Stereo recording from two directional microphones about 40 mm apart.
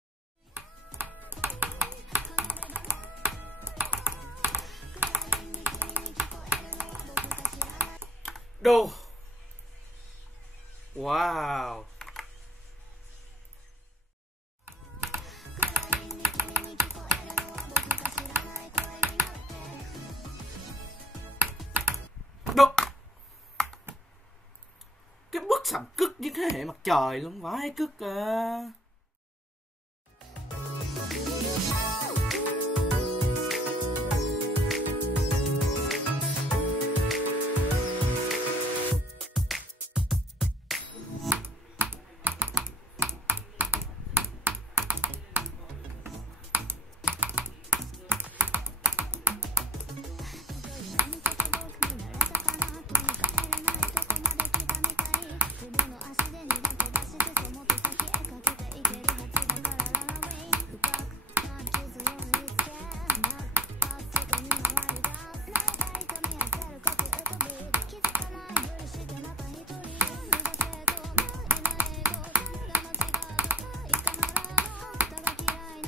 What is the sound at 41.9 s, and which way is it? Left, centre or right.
Computer keyboard, right.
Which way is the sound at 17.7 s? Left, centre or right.
Right.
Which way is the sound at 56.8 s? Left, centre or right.
Right.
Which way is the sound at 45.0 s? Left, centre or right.
Right.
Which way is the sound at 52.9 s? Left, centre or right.
Right.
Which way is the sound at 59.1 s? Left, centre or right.
Right.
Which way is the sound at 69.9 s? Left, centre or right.
Right.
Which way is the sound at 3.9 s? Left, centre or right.
Right.